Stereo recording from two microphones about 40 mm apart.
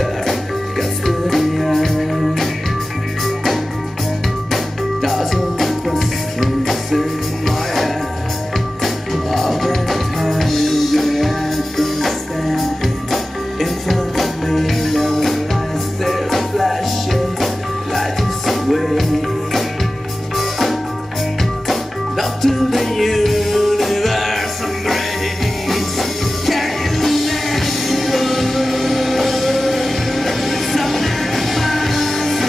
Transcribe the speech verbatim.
Up to the universe embrace. Can you imagine?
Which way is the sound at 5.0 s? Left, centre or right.
Centre.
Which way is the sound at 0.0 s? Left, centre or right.
Centre.